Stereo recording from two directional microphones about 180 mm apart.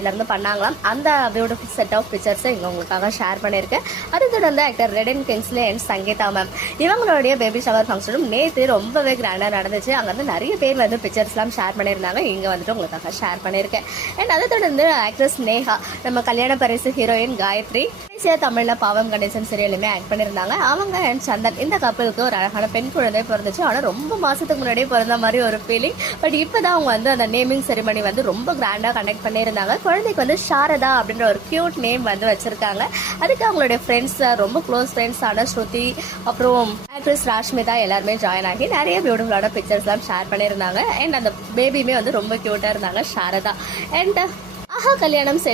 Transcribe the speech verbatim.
இருந்து பண்ணாங்களாம். அந்த beautiful set of பிக்சர்ஸை இங்கே உங்களுக்காக ஷேர் பண்ணியிருக்கேன். அதுக்கு வந்து actor ரெடன் Kingsley and Sangeetha ma'am இவங்களுடைய பேபி ஷவர் ஃபங்க்ஷனும் நேற்று ரொம்பவே கிராண்டாக நடந்துச்சு. அங்கே வந்து நிறைய பேர் வந்து பிக்சர்ஸ்லாம் ஷேர் பண்ணியிருந்தாங்க. இங்கே வந்துட்டு உங்களுக்காக ஷேர் பண்ணியிருக்கேன். அண்ட் அதை தொடர்ந்து ஆக்ட்ரஸ் நேஹா, நம்ம கல்யாண பரிசு ஹீரோயின் காயத்ரி, தமிழ்ல பாவம் கணேசன் சீரியலுமே ஆக்ட் பண்ணியிருந்தாங்க. அவங்க அண்ட் சந்தன் இந்த கப்பலுக்கு ஒரு அழகான பெண் குழந்தை பிறந்துச்சு. ஆனால் ரொம்ப மாசத்துக்கு முன்னாடியே பிறந்த மாதிரி ஒரு ஃபீலிங். பட் இப்போதான் அவங்க வந்து அந்த நேமிங் செரிமனி வந்து ரொம்ப கிராண்டாக கண்டக்ட் பண்ணியிருந்தாங்க. குழந்தைக்கு வந்து சாரதா அப்படின்ற ஒரு கியூட் நேம் வந்து வச்சிருக்காங்க. அதுக்கு அவங்களுடைய ஃப்ரெண்ட்ஸ், ரொம்ப க்ளோஸ் ஃப்ரெண்ட்ஸ் ஆன ஸ்ருதி, அப்புறம் ஆக்ட்ரஸ் ராஷ்மிதா எல்லாருமே ஜாயின் ஆகி நிறைய பியூட்டிஃபுல்லான பிக்சர்ஸ்லாம் ஷேர் பண்ணியிருந்தாங்க. அண்ட் அந்த பேபியுமே வந்து ரொம்ப கியூட்டாக இருந்தாங்க, சாரதா. அண்ட் ஆஹா கல்யாணம்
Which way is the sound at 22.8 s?
20° right (ahead or behind).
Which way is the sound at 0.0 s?
15° right (ahead or behind).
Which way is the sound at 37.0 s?
20° right (ahead or behind).